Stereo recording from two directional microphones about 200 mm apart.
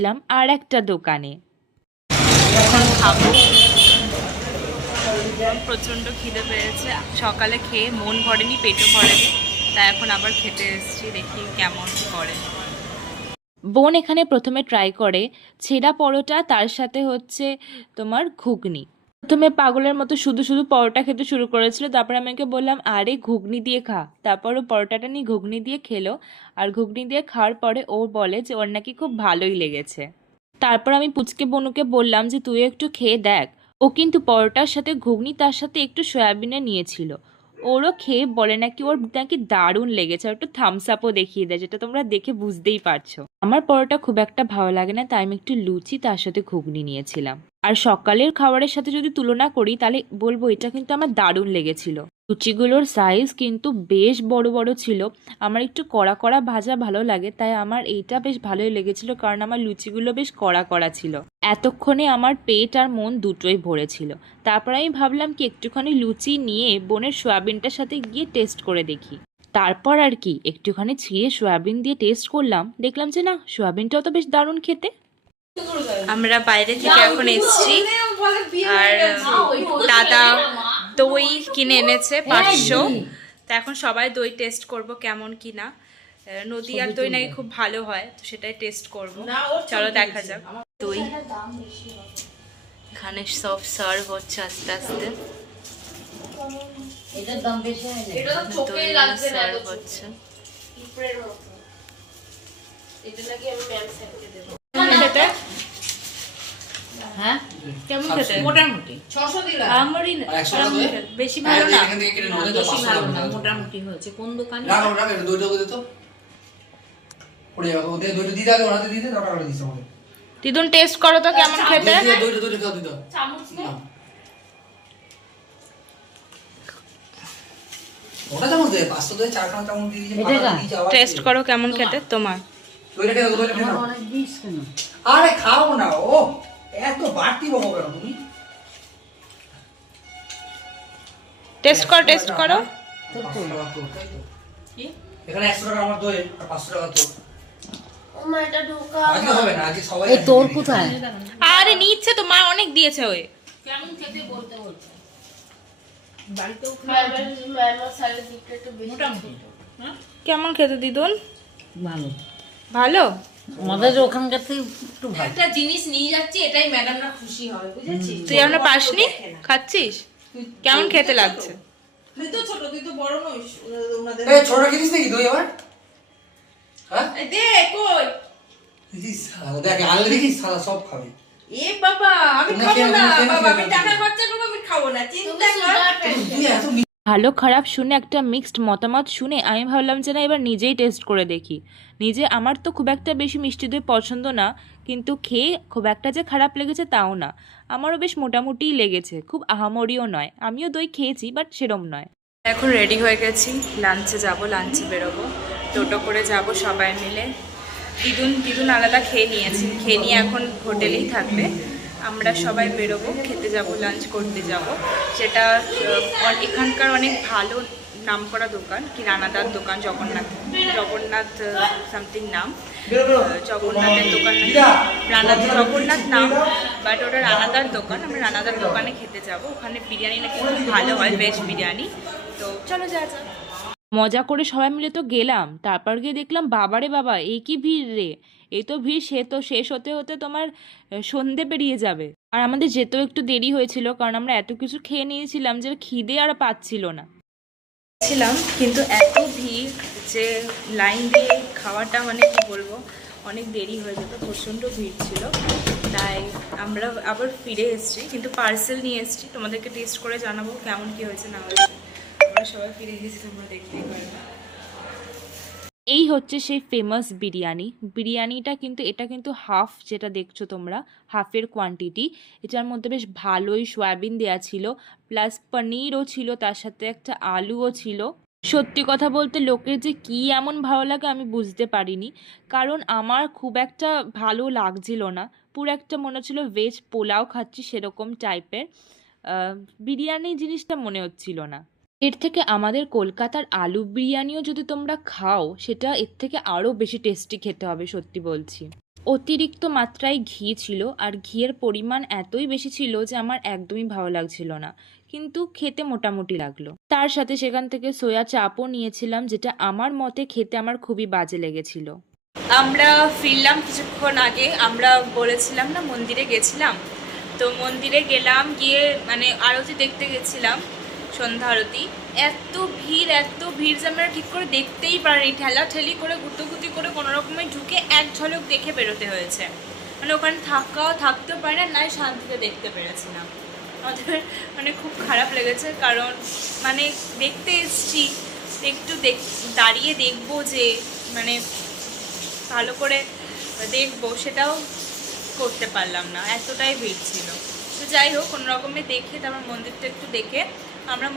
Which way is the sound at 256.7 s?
Centre (ahead or behind).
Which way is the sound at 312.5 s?
5° right (ahead or behind).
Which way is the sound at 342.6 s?
Centre (ahead or behind).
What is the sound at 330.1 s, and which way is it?
A woman's voice, 5° right (ahead or behind).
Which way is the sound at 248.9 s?
Centre (ahead or behind).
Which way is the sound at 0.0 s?
30° right (ahead or behind).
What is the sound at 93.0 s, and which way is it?
Speech, centre (ahead or behind).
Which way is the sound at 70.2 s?
25° right (ahead or behind).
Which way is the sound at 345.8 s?
Centre (ahead or behind).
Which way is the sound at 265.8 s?
25° right (ahead or behind).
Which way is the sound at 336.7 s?
5° right (ahead or behind).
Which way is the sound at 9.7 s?
Centre (ahead or behind).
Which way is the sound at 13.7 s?
30° right (ahead or behind).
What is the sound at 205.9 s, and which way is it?
A woman's voice, 5° left (ahead or behind).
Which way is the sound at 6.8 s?
10° left (ahead or behind).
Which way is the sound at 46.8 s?
30° right (ahead or behind).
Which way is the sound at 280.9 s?
25° right (ahead or behind).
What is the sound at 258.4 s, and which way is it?
A woman's voice, 5° left (ahead or behind).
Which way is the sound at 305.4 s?
25° right (ahead or behind).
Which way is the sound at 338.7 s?
Centre (ahead or behind).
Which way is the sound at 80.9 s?
10° left (ahead or behind).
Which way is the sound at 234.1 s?
25° right (ahead or behind).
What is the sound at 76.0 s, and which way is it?
Speech, centre (ahead or behind).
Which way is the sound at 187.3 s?
30° right (ahead or behind).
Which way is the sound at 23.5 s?
30° right (ahead or behind).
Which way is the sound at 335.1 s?
10° right (ahead or behind).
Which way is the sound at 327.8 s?
5° right (ahead or behind).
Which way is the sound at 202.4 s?
5° left (ahead or behind).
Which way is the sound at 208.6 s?
Centre (ahead or behind).